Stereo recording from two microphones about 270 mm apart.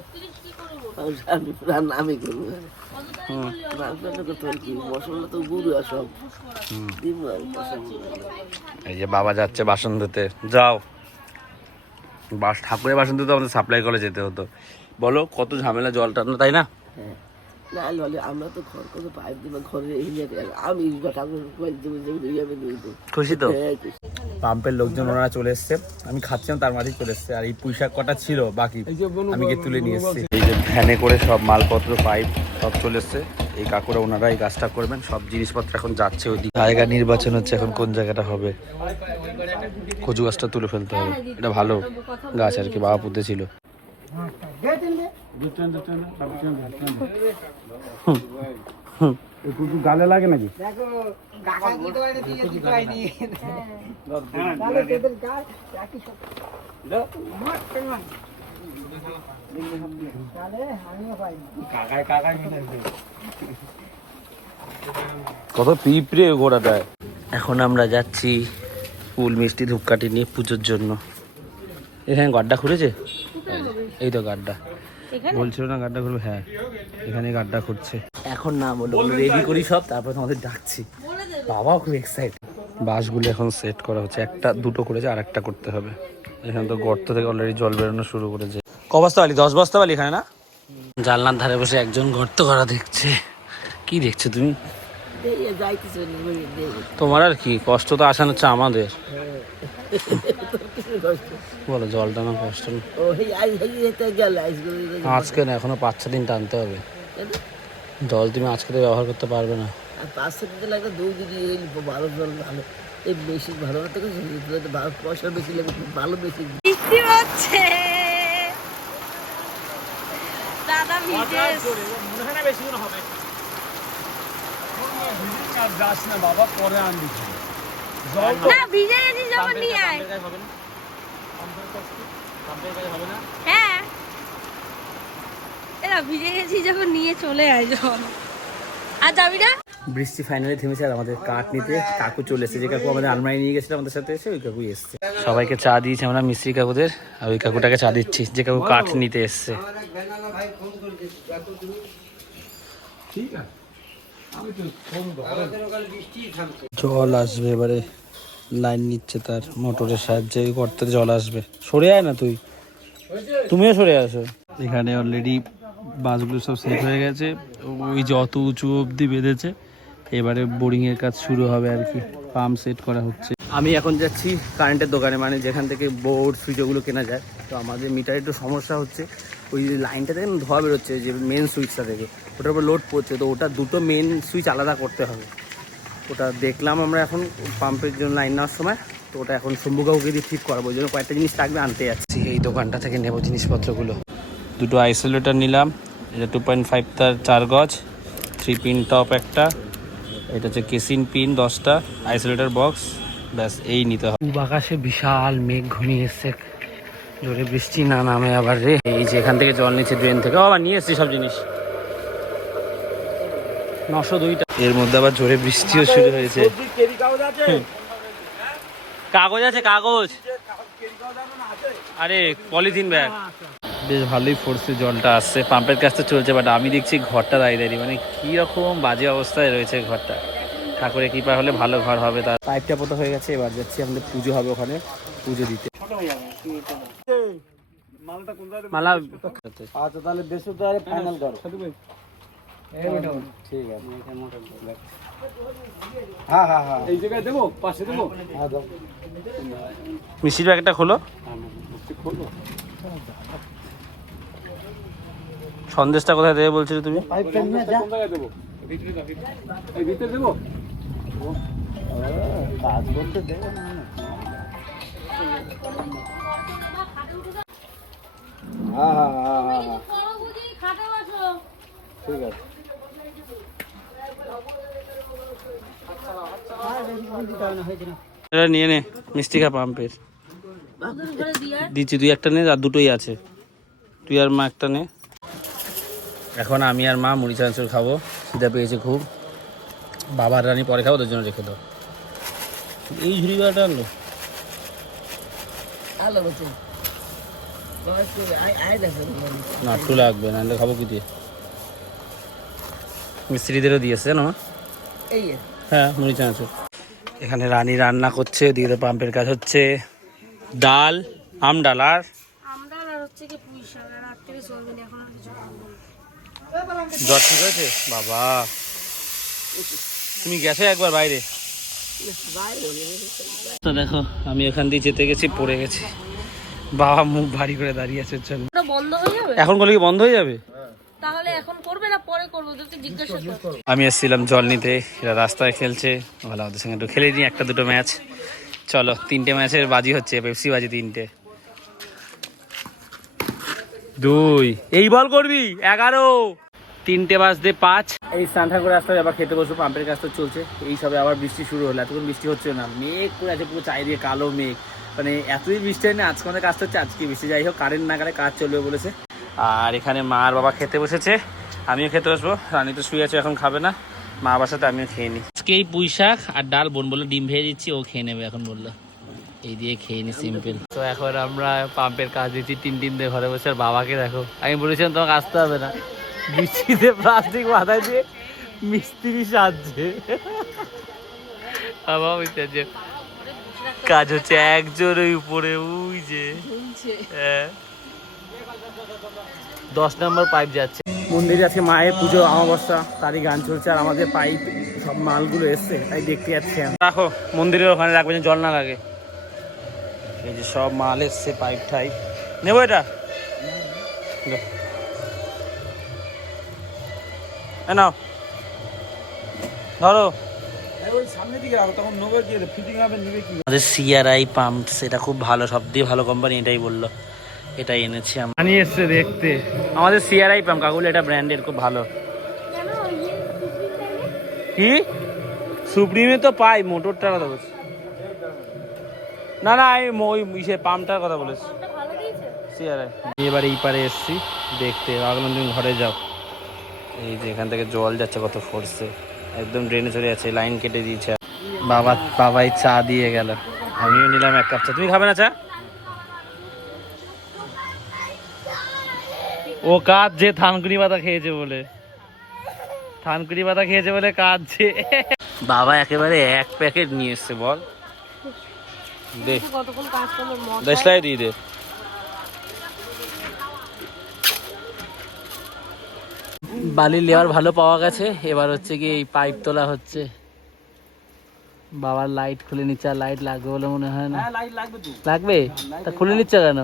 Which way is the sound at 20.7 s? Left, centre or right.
Centre.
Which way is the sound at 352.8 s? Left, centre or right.
Centre.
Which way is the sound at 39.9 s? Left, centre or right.
Centre.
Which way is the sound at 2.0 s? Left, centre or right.
Right.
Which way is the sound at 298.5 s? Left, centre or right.
Right.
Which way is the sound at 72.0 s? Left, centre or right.
Centre.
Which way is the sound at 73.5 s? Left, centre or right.
Right.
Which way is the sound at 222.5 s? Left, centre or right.
Centre.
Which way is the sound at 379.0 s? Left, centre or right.
Centre.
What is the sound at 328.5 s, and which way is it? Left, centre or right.
Speech, right.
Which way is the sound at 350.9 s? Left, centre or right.
Centre.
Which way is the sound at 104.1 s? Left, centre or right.
Centre.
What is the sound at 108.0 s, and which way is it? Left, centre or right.
Speech, centre.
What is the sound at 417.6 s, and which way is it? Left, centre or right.
A man's voice, centre.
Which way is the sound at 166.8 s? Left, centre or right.
Centre.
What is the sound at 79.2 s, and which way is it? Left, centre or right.
A man's voice, centre.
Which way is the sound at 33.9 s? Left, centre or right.
Centre.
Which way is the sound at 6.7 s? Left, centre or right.
Centre.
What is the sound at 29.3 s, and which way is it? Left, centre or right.
Speech, centre.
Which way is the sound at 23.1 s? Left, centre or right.
Centre.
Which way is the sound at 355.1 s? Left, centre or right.
Centre.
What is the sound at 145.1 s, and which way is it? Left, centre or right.
Speech, centre.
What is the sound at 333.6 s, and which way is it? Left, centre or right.
Speech, centre.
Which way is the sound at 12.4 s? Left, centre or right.
Centre.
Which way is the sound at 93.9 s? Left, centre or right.
Centre.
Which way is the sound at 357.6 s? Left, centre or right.
Centre.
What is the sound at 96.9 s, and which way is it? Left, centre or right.
Speech, centre.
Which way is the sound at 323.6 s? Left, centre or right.
Centre.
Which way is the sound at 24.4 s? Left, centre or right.
Centre.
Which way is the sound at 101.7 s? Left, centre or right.
Centre.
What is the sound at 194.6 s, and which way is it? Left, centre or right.
Speech, centre.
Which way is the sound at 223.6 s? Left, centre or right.
Centre.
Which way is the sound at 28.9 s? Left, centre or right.
Centre.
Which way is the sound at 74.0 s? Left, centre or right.
Centre.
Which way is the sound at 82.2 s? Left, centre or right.
Left.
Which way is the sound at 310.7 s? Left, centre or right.
Right.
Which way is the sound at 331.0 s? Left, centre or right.
Right.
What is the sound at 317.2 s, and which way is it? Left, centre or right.
Speech, right.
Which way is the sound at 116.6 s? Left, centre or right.
Centre.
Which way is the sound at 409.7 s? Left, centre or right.
Centre.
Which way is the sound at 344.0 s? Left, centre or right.
Centre.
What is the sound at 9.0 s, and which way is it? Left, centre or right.
Speech, centre.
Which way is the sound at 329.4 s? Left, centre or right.
Centre.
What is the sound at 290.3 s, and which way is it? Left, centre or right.
Speech, centre.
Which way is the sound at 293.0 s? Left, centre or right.
Centre.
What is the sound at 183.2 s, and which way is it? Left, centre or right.
Speech, centre.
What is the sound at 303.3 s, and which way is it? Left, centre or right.
Speech, centre.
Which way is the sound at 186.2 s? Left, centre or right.
Centre.